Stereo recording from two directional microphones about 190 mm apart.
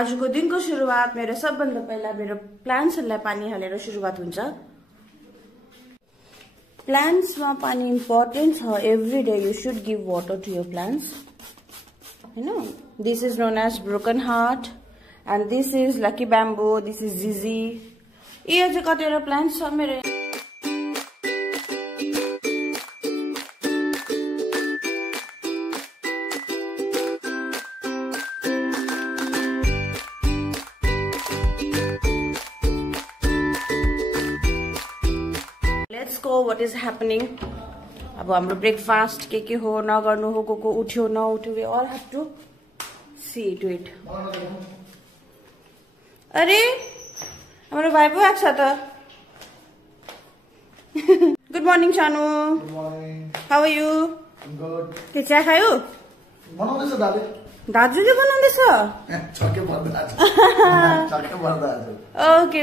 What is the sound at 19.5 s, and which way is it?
Music, centre (ahead or behind).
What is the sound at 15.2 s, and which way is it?
A woman's voice, 15° right (ahead or behind).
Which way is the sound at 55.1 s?
10° left (ahead or behind).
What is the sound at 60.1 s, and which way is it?
Speech, 20° right (ahead or behind).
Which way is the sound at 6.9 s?
10° left (ahead or behind).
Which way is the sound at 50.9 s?
5° left (ahead or behind).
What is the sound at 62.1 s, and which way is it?
A woman's voice, centre (ahead or behind).